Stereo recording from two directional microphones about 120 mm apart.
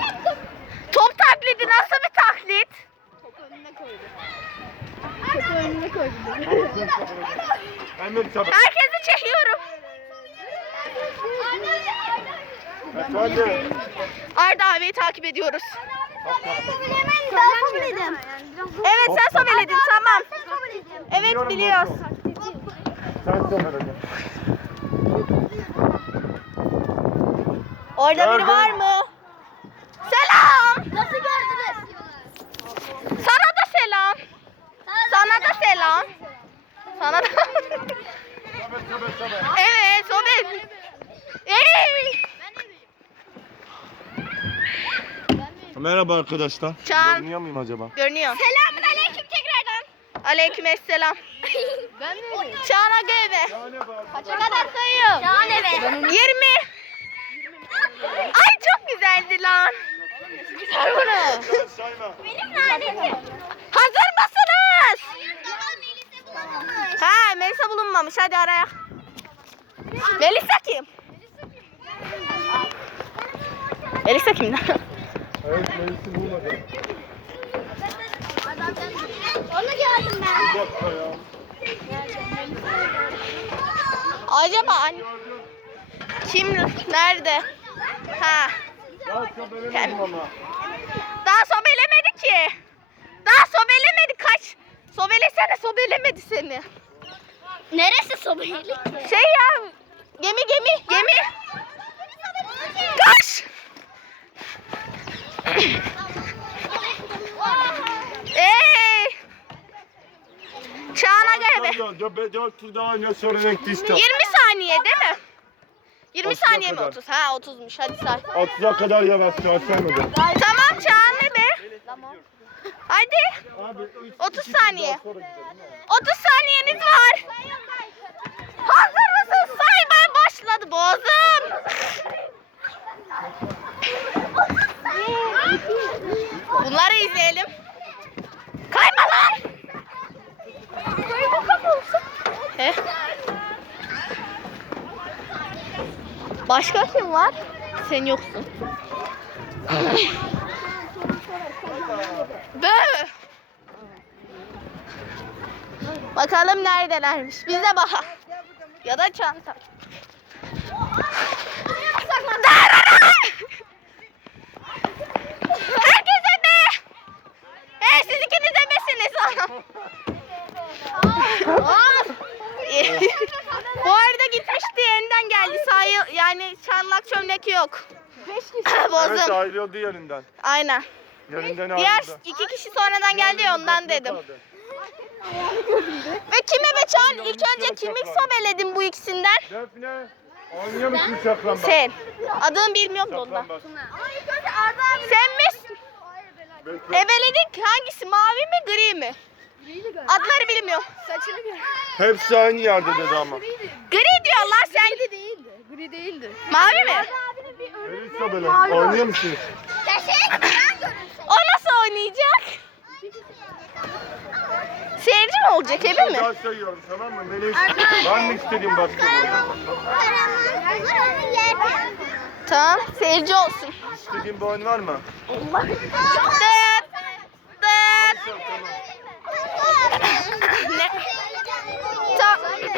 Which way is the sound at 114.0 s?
Centre (ahead or behind).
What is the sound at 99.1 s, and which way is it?
Speech, 90° right.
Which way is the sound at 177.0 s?
5° left (ahead or behind).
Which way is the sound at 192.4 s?
40° right (ahead or behind).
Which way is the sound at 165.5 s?
25° left (ahead or behind).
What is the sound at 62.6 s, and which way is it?
A woman's voice, centre (ahead or behind).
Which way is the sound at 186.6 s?
55° right (ahead or behind).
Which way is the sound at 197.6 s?
10° right (ahead or behind).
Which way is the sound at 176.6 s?
35° left (ahead or behind).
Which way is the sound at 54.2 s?
65° right (ahead or behind).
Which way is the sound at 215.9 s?
15° right (ahead or behind).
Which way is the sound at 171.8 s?
55° left (ahead or behind).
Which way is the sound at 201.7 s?
90° right.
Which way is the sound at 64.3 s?
15° left (ahead or behind).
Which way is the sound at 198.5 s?
20° right (ahead or behind).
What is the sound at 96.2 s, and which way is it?
Speech, 25° right (ahead or behind).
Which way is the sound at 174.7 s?
10° left (ahead or behind).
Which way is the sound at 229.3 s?
30° left (ahead or behind).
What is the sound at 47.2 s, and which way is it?
Speech, 25° right (ahead or behind).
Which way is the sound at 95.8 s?
10° right (ahead or behind).